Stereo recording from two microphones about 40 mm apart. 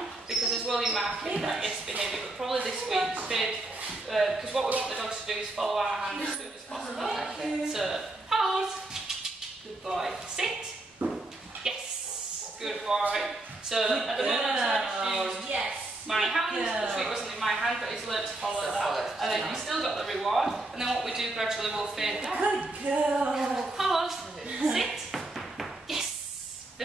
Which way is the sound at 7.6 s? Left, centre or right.
Centre.